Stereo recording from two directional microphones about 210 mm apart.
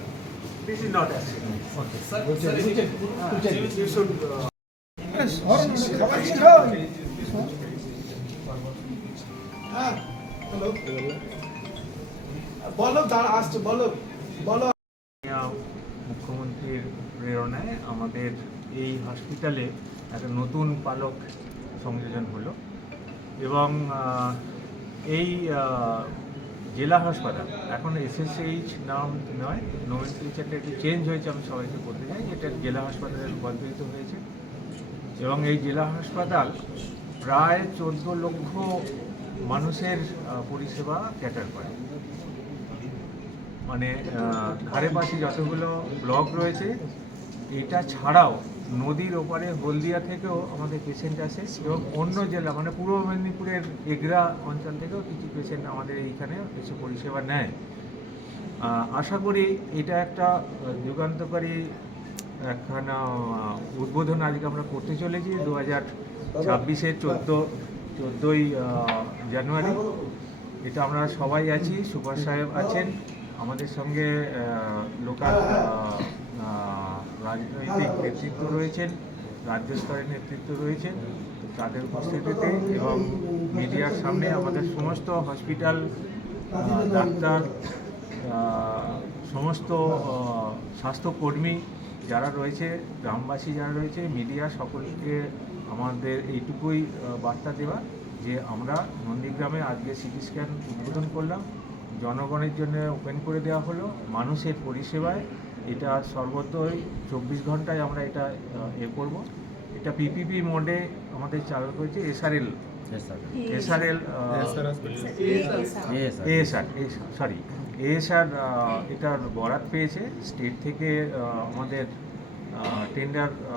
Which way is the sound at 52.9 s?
10° right (ahead or behind).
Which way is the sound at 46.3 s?
15° right (ahead or behind).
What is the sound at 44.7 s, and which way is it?
A man's voice, 15° right (ahead or behind).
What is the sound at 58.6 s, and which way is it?
A man's voice, 10° right (ahead or behind).